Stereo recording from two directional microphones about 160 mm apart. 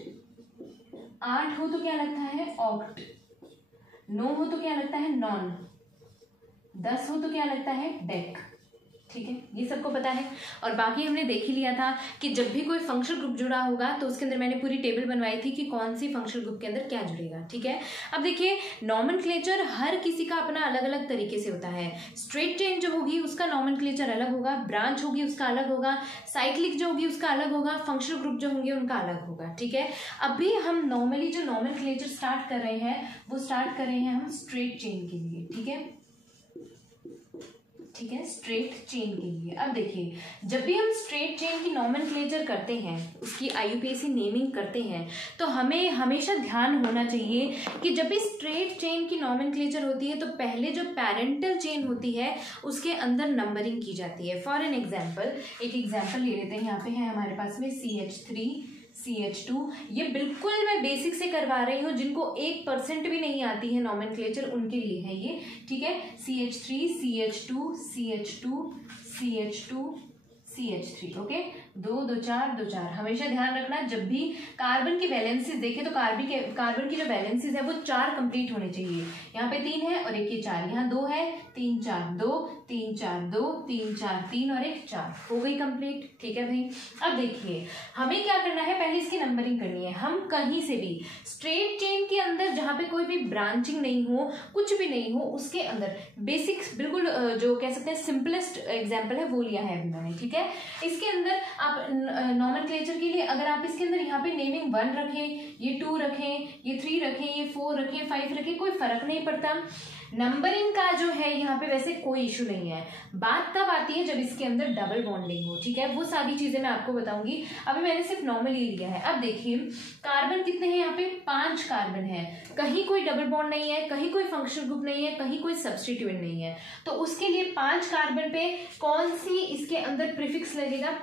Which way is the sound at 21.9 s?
Centre (ahead or behind).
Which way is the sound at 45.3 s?
Centre (ahead or behind).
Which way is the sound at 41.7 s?
10° right (ahead or behind).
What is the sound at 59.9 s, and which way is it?
A woman's voice, 5° right (ahead or behind).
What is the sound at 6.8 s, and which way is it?
A woman's voice, 15° left (ahead or behind).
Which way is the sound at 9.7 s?
Centre (ahead or behind).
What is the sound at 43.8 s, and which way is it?
A woman's voice, 10° left (ahead or behind).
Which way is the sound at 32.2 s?
5° right (ahead or behind).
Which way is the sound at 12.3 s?
Centre (ahead or behind).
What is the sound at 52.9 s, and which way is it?
A woman's voice, centre (ahead or behind).